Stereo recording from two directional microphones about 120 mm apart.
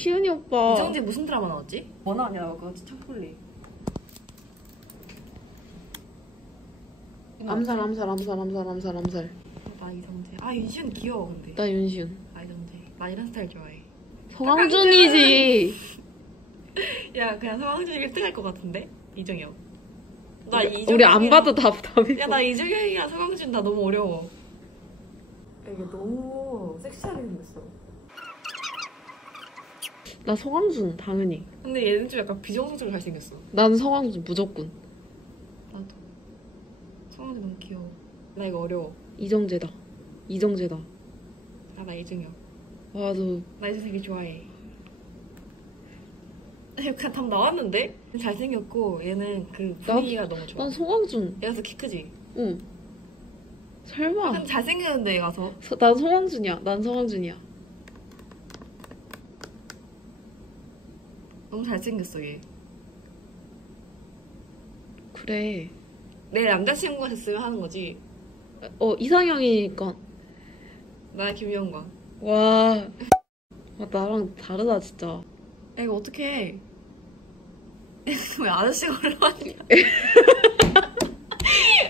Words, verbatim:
시은이 오빠 이정재 무슨 드라마 나왔지? 뭐 나왔냐 그거 차폴리. 암살 암살 암살 암살 암살 암살. 나 이정재. 아 윤시은 귀여워 근데. 나 윤시은. 아 이정재. 나 이런 스타일 좋아해. 서강준이지. 야 그냥 서강준이 일 등 할 것 같은데? 이정혁. 나 이정혁. 우리 안 봐도 답 답이. 야 나 이정혁이랑 서강준 다 너무 어려워. 이게 너무 섹시하게 생겼어. 나 서강준 당연히. 근데 얘는 좀 약간 비정상적으로 잘생겼어. 난 서강준 무조건. 나도. 서강준 너무 귀여워. 나 이거 어려워. 이정재다. 이정재다. 아 나 이정혁. 와 너. 나 이정재 되게 좋아해. 그냥 답 나왔는데? 잘생겼고 얘는 그 분위기가 나, 너무 좋아. 난 서강준. 얘가 더 키 크지? 응. 설마. 근데 잘생겼는데 얘가 더. 서, 난 서강준이야. 난 서강준이야. 너무 잘생겼어 얘. 그래. 내 남자친구가 됐으면 하는 거지. 어 이상형이니까. 나 김영광. 와. 아, 나랑 다르다 진짜. 야 이거 어떡해. 왜 아저씨가 올라왔냐.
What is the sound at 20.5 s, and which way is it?
A woman's voice, 90° right.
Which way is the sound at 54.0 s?
90° right.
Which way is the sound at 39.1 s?
5° left (ahead or behind).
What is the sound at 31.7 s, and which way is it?
A woman's voice, 90° right.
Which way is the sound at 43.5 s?
90° right.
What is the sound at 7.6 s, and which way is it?
A woman's voice, 45° left (ahead or behind).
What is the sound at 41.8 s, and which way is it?
A woman's voice, 90° right.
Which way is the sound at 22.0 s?
90° right.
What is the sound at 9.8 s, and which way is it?
A woman's voice, 90° right.